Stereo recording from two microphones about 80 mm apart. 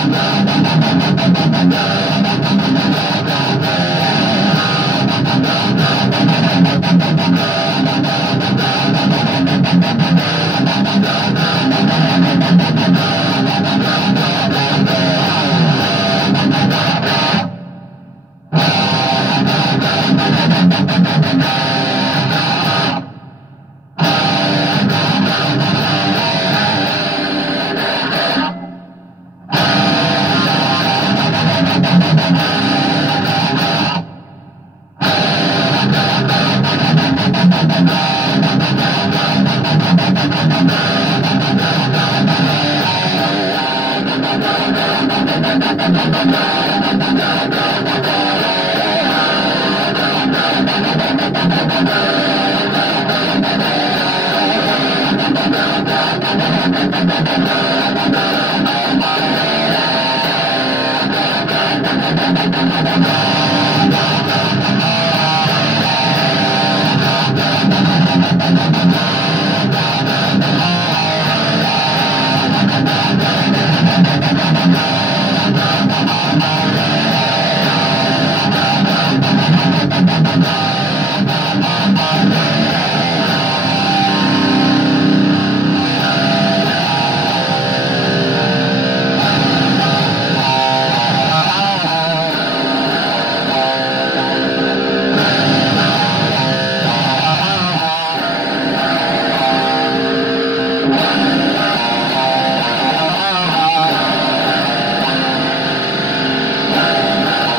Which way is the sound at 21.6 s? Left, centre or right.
Right.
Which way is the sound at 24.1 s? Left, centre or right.
Right.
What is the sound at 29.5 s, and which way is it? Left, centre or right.
Music, right.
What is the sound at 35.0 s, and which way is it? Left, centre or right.
Music, right.